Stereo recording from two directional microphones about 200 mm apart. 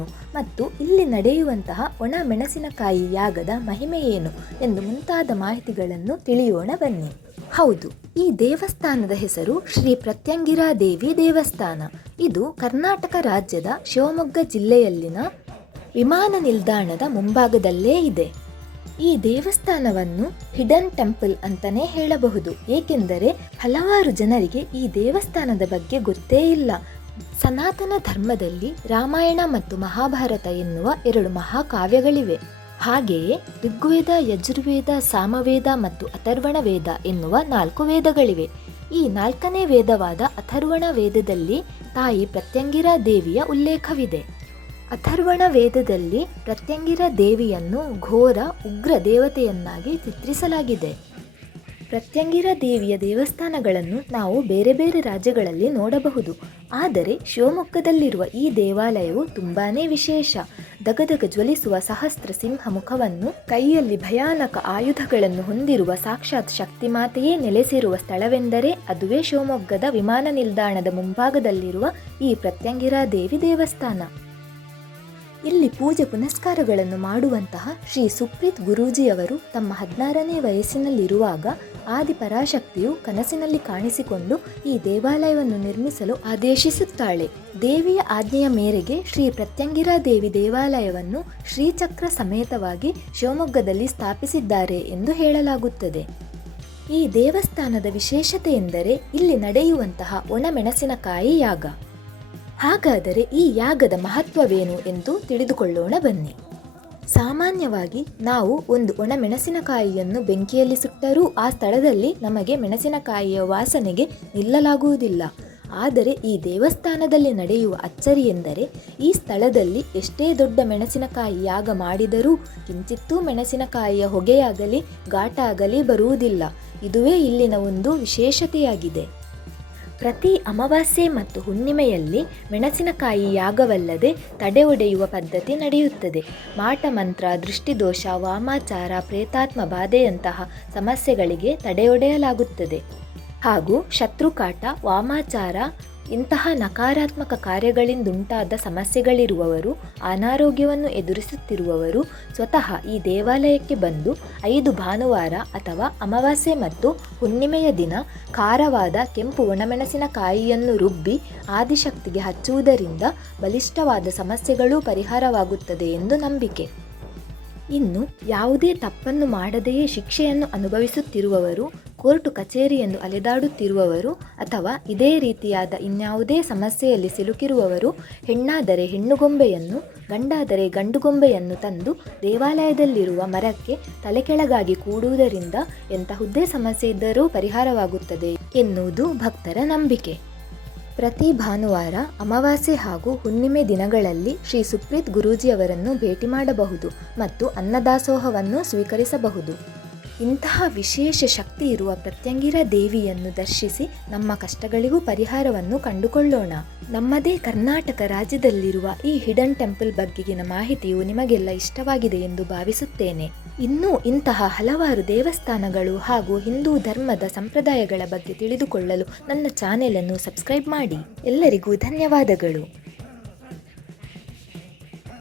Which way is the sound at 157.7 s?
10° left (ahead or behind).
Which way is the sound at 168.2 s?
10° left (ahead or behind).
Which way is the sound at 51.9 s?
15° left (ahead or behind).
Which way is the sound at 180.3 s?
10° left (ahead or behind).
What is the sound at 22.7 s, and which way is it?
Speech, 15° left (ahead or behind).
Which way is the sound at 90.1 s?
15° left (ahead or behind).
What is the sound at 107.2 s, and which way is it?
A woman's voice, 25° left (ahead or behind).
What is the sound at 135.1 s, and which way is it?
Speech, centre (ahead or behind).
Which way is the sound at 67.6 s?
5° left (ahead or behind).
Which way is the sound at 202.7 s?
15° left (ahead or behind).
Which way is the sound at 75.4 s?
15° left (ahead or behind).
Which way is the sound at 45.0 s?
15° left (ahead or behind).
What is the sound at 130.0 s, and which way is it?
Speech, 10° left (ahead or behind).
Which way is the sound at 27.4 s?
25° left (ahead or behind).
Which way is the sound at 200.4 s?
20° left (ahead or behind).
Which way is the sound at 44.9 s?
15° left (ahead or behind).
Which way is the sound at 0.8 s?
10° left (ahead or behind).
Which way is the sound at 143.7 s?
5° left (ahead or behind).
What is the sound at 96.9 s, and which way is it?
A woman's voice, 20° left (ahead or behind).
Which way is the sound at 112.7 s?
25° left (ahead or behind).